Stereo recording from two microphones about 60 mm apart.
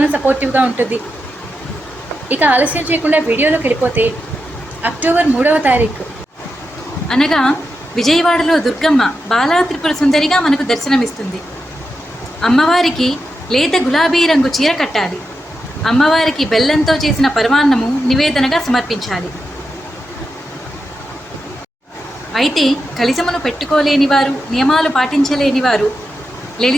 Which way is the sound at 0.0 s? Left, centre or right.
Right.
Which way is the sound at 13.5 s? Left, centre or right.
Centre.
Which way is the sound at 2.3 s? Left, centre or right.
Right.